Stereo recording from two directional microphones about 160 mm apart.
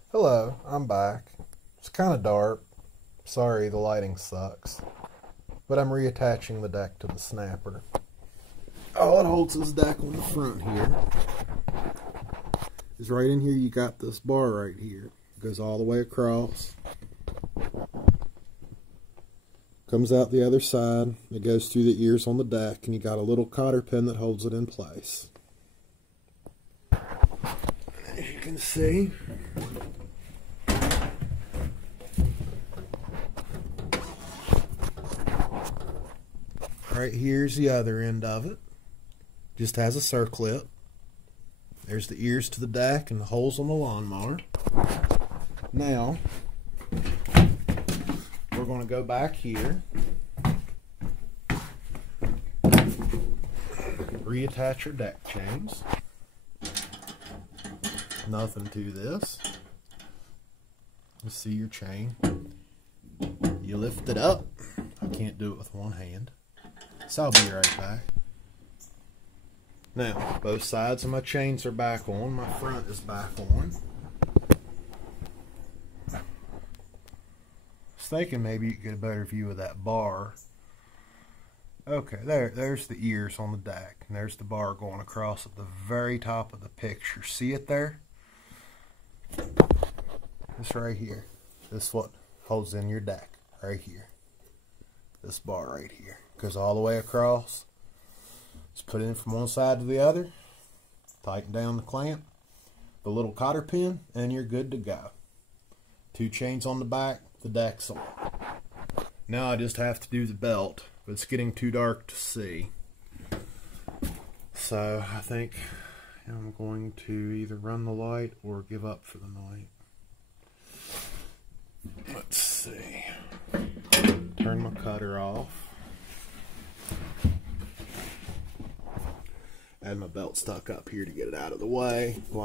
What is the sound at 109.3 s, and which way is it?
Speech, centre (ahead or behind).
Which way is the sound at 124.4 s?
20° left (ahead or behind).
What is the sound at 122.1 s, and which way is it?
Speech, 55° right (ahead or behind).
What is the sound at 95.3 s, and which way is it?
Speech, 15° left (ahead or behind).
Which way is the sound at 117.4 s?
10° left (ahead or behind).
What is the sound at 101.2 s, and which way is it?
Speech, 40° left (ahead or behind).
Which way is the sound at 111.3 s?
Centre (ahead or behind).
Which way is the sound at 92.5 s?
20° left (ahead or behind).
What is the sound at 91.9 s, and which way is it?
Speech, 5° left (ahead or behind).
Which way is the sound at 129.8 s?
10° left (ahead or behind).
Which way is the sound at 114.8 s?
5° left (ahead or behind).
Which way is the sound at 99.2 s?
30° left (ahead or behind).